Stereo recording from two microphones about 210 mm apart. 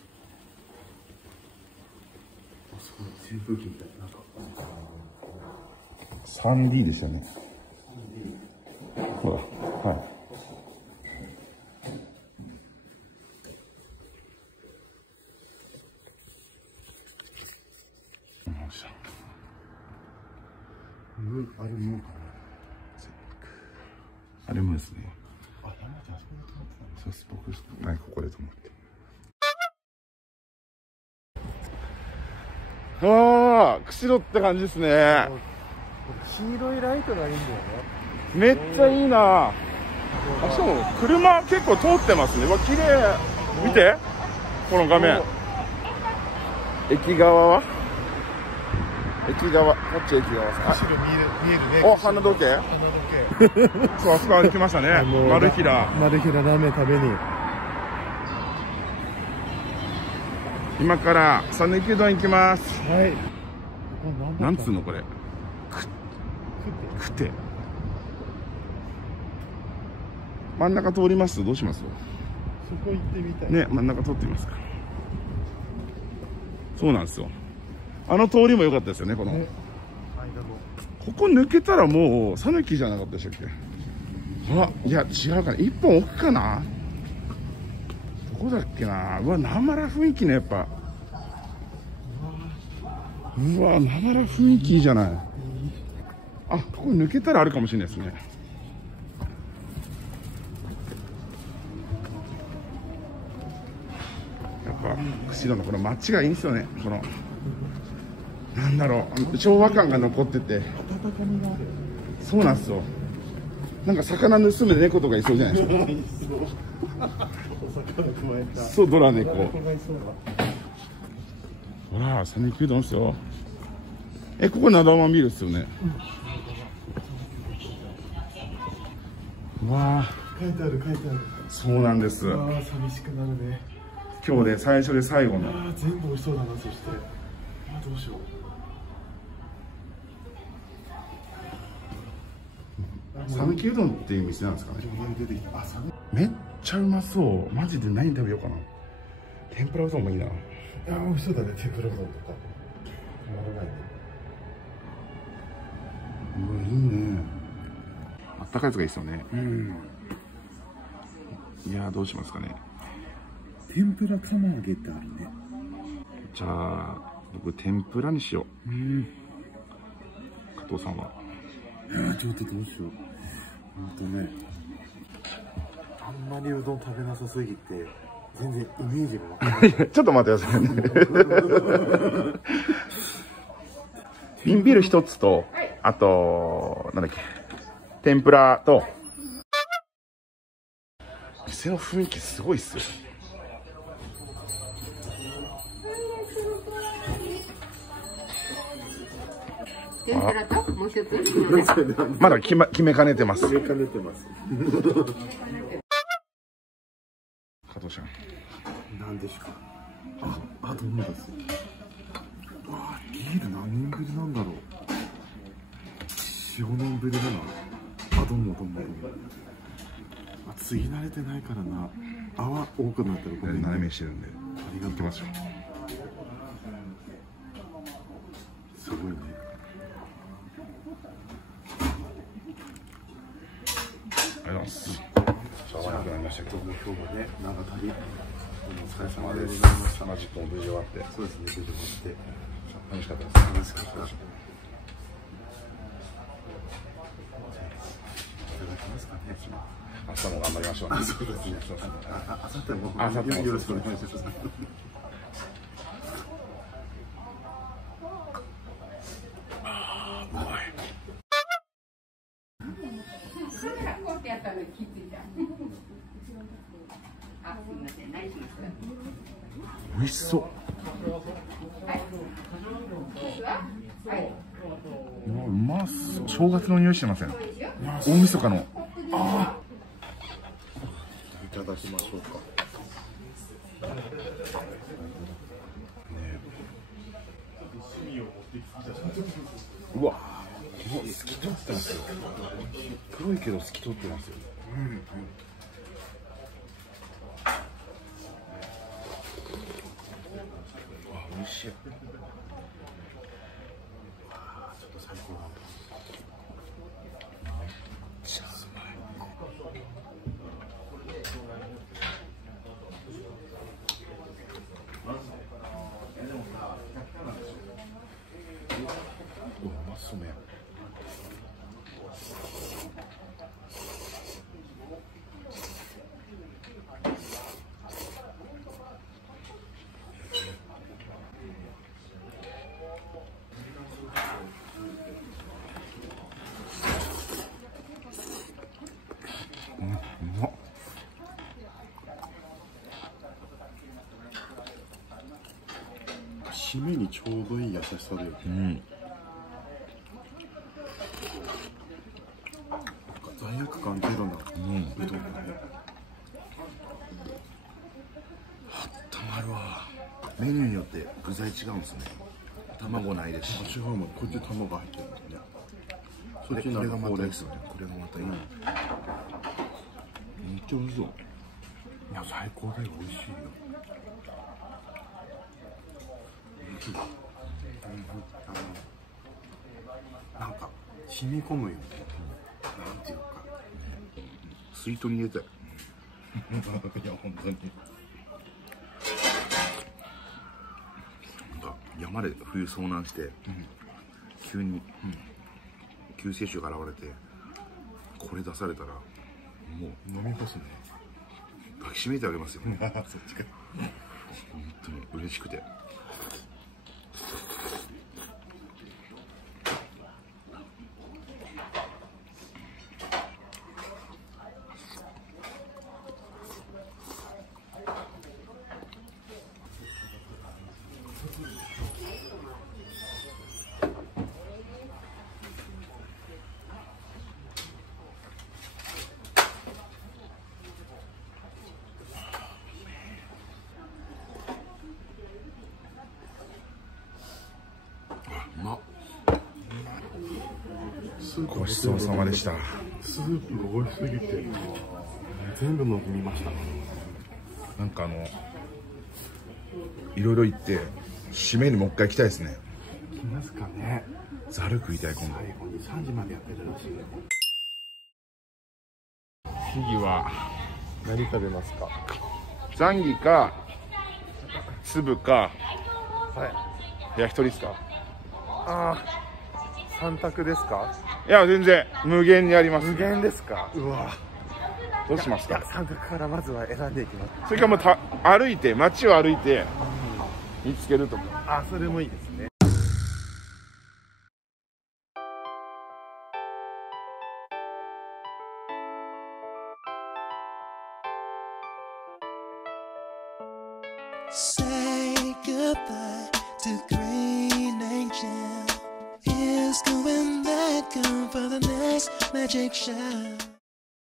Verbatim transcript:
扇風機みたいな。なんか スリーディー ですよね。ほら、はい。あれもかな。あれもですね。あ、山ちゃんあそこで止まってたんですか。そう、僕、はい、ここで止まって。ああ、釧路って感じですね。黄色いライトがいいんだよね。めっちゃいいな。あ、しかも車結構通ってますね。わ、綺麗。見て、この画面。駅側は駅側、こっち駅側さ。釧路見える、見えるね。お、花時計。花時計。そう、あそこ歩きましたね。マルヒラ。マルヒララーメン食べに。今から讃岐うどん行きます。はい。なんつうのこれ。く、くて。真ん中通りますとどうします？そこ行ってみたい。ね、真ん中通ってみますか。そうなんですよ。あの通りも良かったですよね、この。ね、ここ抜けたらもう讃岐じゃなかったでしたっけ？あ、いや違うかな。一本奥かな。どこだっけな。うわ、なまら雰囲気ね、やっぱ。うわ、なまら雰囲気いいじゃない。あ、ここ抜けたらあるかもしれないですね。やっぱ釧路のこの街がいいんですよね。このなんだろう、昭和感が残ってて。そうなんですよ。なんか魚盗む猫とかいそうじゃないですか。そう、ドラ猫。ほら、讃岐うどんですよ。え、ここなだまビールですよね。わあ。書いてある、書いてある。そうなんです。わあ、寂しくなるね。今日で最初で最後の。ああ、全部美味しそうだな、そして。ああ、どうしよう。讃岐うどんっていう店なんですかね。めっちゃうまそう。マジで何食べようかな。天ぷらうどんもいいな。ああ、美味しそうだね、天ぷらうどんとか。止まらないね。うわ、いいね。あったかいやつがいいですよね。うん。いやー、どうしますかね。天ぷら釜揚げってあるね。じゃあ、僕天ぷらにしよう。うん。加藤さんは。いや、ちょっとどうしよう。ほんとね。あんまりうどん食べなさすぎて。全然イメージがわからない。ちょっと待ってくださいね。瓶ビール一つと、あと、なんだっけ、天ぷらと、店の雰囲気すごいっすよ。天ぷらともう一つまだ決め、決めかねてます。決めかねてます。加藤ちゃん。何でしょうか。あ、あ、どんなです。わあ、ビール何年ぶりなんだろう。よねんぶりだな。あ、どんなどんなどんな。あ、継ぎ慣れてないからな。泡多くなったらごめんね。斜めしてるんで。ありがとう。行きましょう。すごいね。ありがとうございます。爽やかになりましたけど、今日もね、長旅。お疲れ様でございました。マジックも無事終わって。そうですね、無事終わって。楽しかったです。楽しかった。いただきますかね。明日も頑張りましょうね。そうですね。あさっても。あさってもよろしくお願いします。 カメラこうってやったらきついじゃん。あ、すみません、何します？美味しそう。はい。はい。うわ、うまそう。正月の匂いしてません？大晦日の。ああ。いただきましょうか。うわ、透き通ってますよ。黒いけど透き通ってますよ。うん、うん。美味しい。ちょっと最高だ。めっちゃうまい。うまそうね。締めにちょうどいい優しさで、うん、罪悪感ゼロなうどんだね。あったまるわ。メニューによって具材違うんですね。卵ないですし。違うもん。こっち卵入ってるんですね。それこれがまたいいですよね。これがまたいい。めっちゃ美味しそう。いや、最高だよ。美味しいよ。うん、あのなんか染み込むよね。なんていうか、スイートに入れたい。いや本当に。なんか山で冬遭難して、うん、急に、うん、救世主が現れてこれ出されたらもう飲み干すね。抱きしめてあげますよ。そっちか。本当に嬉しくて。ごちそうさまでした。スープが美味しすぎて全部飲みました。なんかあのいろいろ言って締めにもう一回来たいですね。来ますかね。ざる食いたい今度。最後にさんじまでやってるらしいね。次は何食べますか？ザンギか粒か、はい、焼き鳥ですか？ああ、三択ですか？いや全然無限にあります。無限ですか？うわ、どうしますか？三択からまずは選んでいきます。それかもうた歩いて街を歩いて見つけるとか。あ、それもいいですね。Say goodbye to Green Angel. He's going back on for the next magic show.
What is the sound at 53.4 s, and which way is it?
Speech, 45° right (ahead or behind).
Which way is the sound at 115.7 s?
40° right (ahead or behind).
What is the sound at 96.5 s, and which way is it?
Speech, 20° right (ahead or behind).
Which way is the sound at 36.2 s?
15° left (ahead or behind).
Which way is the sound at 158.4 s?
10° left (ahead or behind).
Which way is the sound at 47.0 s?
10° left (ahead or behind).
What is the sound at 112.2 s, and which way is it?
Speech, 15° right (ahead or behind).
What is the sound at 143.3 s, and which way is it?
Speech, 20° left (ahead or behind).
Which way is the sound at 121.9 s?
20° left (ahead or behind).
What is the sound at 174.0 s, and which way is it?
A man's voice, 10° left (ahead or behind).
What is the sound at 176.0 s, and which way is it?
A man's voice, 10° left (ahead or behind).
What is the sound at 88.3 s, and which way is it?
Speech, 20° right (ahead or behind).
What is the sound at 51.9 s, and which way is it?
Speech, 20° left (ahead or behind).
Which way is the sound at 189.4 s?
Centre (ahead or behind).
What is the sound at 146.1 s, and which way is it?
A man's voice, centre (ahead or behind).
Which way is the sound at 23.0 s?
15° right (ahead or behind).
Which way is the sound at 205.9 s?
Centre (ahead or behind).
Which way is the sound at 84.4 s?
20° right (ahead or behind).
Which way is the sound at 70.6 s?
15° right (ahead or behind).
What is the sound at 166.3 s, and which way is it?
A man's voice, 15° left (ahead or behind).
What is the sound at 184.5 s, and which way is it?
A woman's voice, 20° left (ahead or behind).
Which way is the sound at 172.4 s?
10° left (ahead or behind).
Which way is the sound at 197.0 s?
10° left (ahead or behind).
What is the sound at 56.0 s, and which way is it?
Speech, 40° right (ahead or behind).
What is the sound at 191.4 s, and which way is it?
Speech, centre (ahead or behind).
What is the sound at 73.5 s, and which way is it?
Speech, 15° right (ahead or behind).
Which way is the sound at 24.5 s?
10° right (ahead or behind).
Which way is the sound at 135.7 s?
30° right (ahead or behind).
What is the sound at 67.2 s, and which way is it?
Speech, 10° right (ahead or behind).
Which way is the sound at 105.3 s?
15° right (ahead or behind).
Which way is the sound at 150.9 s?
40° right (ahead or behind).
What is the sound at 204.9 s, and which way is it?
Speech, 10° left (ahead or behind).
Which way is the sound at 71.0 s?
Centre (ahead or behind).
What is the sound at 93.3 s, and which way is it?
Speech, 40° right (ahead or behind).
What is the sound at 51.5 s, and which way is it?
Speech, 40° left (ahead or behind).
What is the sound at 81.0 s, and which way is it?
Speech, 15° right (ahead or behind).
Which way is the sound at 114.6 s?
25° right (ahead or behind).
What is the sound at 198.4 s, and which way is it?
Music, 10° left (ahead or behind).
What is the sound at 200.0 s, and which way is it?
Speech, 10° left (ahead or behind).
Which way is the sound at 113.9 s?
20° right (ahead or behind).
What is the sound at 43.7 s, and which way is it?
Speech, 5° right (ahead or behind).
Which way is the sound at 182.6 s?
15° left (ahead or behind).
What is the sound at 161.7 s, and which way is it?
A man's voice, 10° left (ahead or behind).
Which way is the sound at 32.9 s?
5° right (ahead or behind).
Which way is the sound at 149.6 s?
10° right (ahead or behind).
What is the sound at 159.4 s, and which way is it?
A man's voice, 25° left (ahead or behind).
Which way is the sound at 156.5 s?
5° right (ahead or behind).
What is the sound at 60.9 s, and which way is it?
Speech, 10° right (ahead or behind).